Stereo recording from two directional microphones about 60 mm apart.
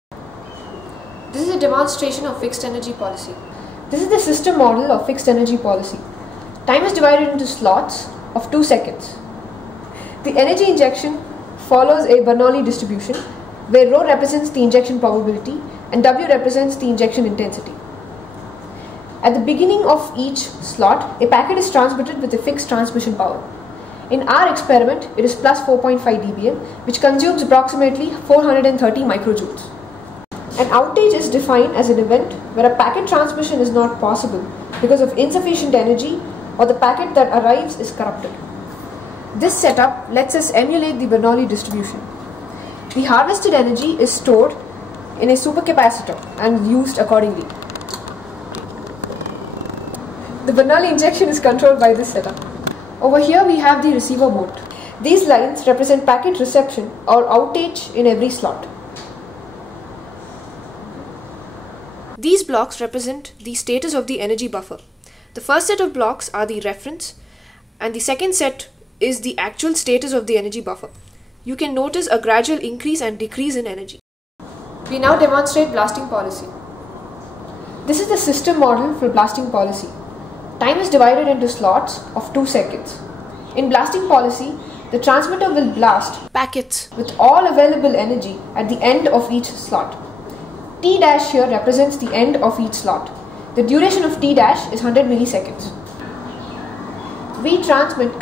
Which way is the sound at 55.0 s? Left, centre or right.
Left.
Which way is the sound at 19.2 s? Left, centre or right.
Left.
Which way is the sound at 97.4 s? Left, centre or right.
Left.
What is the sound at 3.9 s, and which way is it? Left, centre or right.
A woman's voice, left.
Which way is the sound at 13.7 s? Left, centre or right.
Left.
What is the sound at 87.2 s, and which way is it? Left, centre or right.
A woman's voice, left.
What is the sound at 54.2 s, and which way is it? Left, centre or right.
A woman's voice, left.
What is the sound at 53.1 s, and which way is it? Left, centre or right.
A woman's voice, left.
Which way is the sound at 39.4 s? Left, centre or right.
Left.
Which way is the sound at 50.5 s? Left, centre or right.
Left.